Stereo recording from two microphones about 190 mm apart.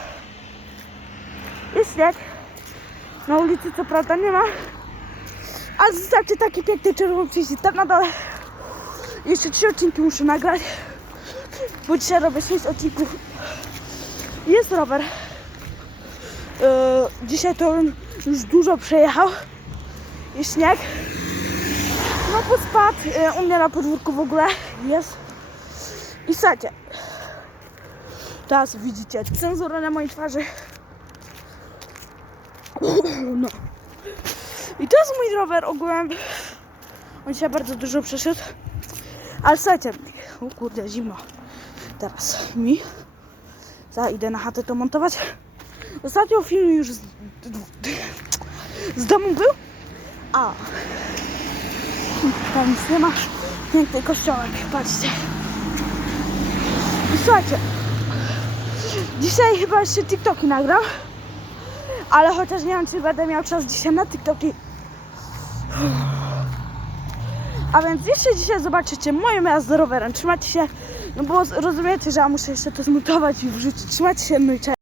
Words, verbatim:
Jest śnieg. Na ulicy co prawda nie ma. A zostawcie taki piękny czerwony przycisk tam na dole. Jeszcze trzy odcinki muszę nagrać. Bo dzisiaj robię sześć odcinków. Jest rower. Yy, dzisiaj to już dużo przejechał. Jest śnieg. No bo spadł. Yy, u mnie na podwórku w ogóle jest. I słuchajcie. Teraz widzicie cenzurę na mojej twarzy. No. I to jest mój rower ogółem. On się bardzo dużo przeszedł. Ale słuchajcie. O kurde, zimno. Teraz mi. Za idę na chatę to montować. Ostatnio film już z, z domu był. A. Tam nic nie ma. Piękny kościołek. Patrzcie. I słuchajcie. Dzisiaj chyba jeszcze TikToki nagram. Ale chociaż nie wiem, czy będę miał czas dzisiaj na TikToki. A więc jeszcze dzisiaj zobaczycie moje jazdy rowerem. Trzymajcie się, no bo rozumiecie, że ja muszę jeszcze to zmontować i wrzucić. Trzymajcie się, no i cześć.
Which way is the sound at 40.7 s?
Centre (ahead or behind).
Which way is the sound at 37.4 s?
5° right (ahead or behind).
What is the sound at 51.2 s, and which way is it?
Vehicle, 45° left (ahead or behind).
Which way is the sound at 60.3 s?
15° right (ahead or behind).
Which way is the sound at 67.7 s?
15° right (ahead or behind).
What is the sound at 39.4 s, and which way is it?
Speech, 15° left (ahead or behind).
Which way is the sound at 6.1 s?
15° right (ahead or behind).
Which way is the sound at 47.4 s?
Centre (ahead or behind).